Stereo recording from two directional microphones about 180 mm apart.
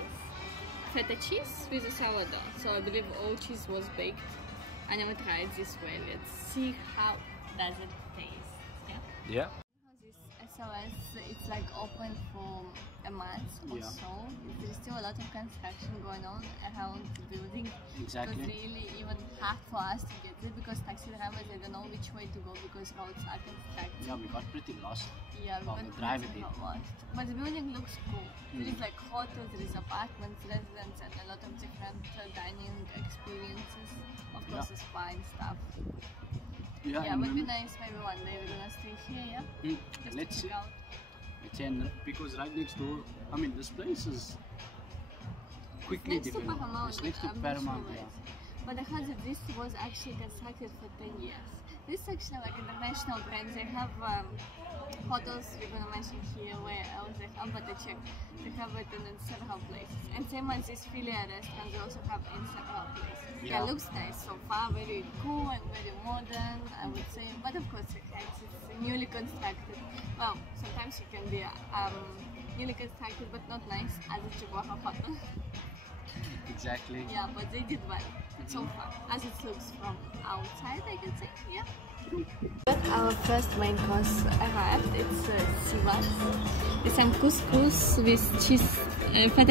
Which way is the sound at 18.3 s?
25° right (ahead or behind).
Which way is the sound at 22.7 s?
25° right (ahead or behind).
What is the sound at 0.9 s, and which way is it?
Speech, 65° right (ahead or behind).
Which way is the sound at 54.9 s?
20° right (ahead or behind).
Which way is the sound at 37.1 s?
20° right (ahead or behind).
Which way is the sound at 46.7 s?
25° right (ahead or behind).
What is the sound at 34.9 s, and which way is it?
Speech, 20° right (ahead or behind).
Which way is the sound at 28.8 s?
20° right (ahead or behind).